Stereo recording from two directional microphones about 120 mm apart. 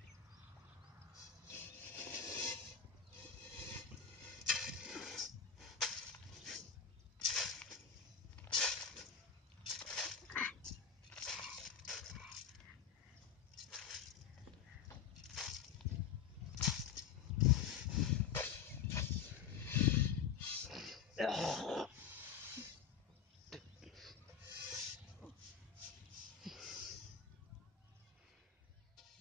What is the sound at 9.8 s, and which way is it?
Coin, 5° left (ahead or behind).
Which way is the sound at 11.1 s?
5° left (ahead or behind).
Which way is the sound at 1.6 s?
20° left (ahead or behind).